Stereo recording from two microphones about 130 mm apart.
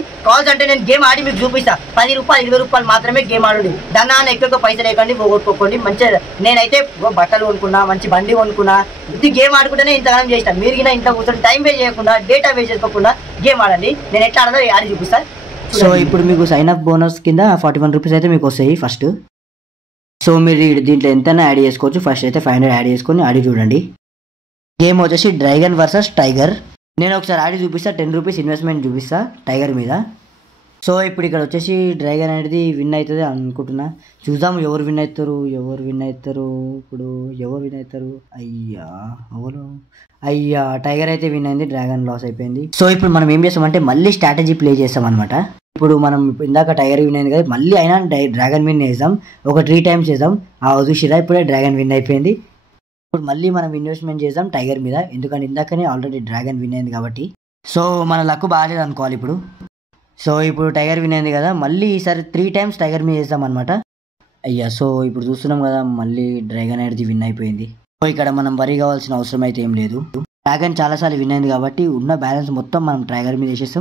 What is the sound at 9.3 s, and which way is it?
A woman's voice, 10° left (ahead or behind).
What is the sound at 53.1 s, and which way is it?
Speech, 30° right (ahead or behind).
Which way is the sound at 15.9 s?
25° right (ahead or behind).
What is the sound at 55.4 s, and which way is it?
Speech, 25° right (ahead or behind).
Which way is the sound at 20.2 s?
25° right (ahead or behind).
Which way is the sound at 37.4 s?
25° right (ahead or behind).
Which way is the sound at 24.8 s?
35° right (ahead or behind).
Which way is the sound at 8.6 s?
5° right (ahead or behind).